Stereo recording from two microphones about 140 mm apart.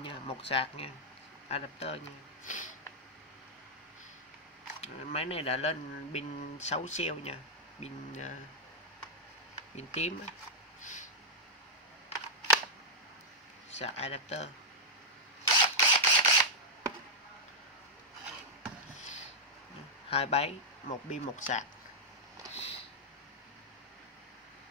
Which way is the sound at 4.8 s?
45° left (ahead or behind).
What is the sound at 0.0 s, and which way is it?
Speech, 40° left (ahead or behind).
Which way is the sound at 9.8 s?
50° left (ahead or behind).